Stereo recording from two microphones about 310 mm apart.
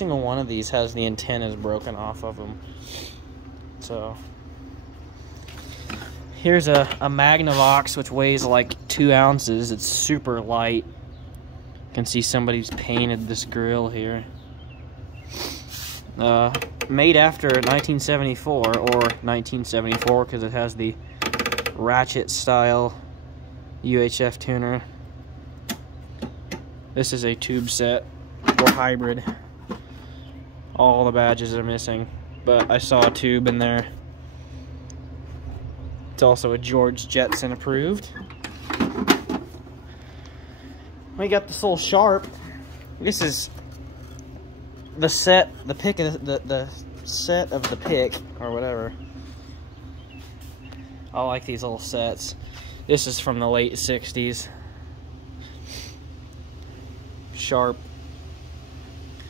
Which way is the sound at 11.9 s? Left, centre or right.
Centre.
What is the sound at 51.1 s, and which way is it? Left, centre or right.
Speech, centre.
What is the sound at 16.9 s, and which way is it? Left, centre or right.
Speech, centre.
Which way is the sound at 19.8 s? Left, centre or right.
Centre.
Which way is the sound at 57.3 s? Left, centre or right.
Centre.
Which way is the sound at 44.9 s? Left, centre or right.
Centre.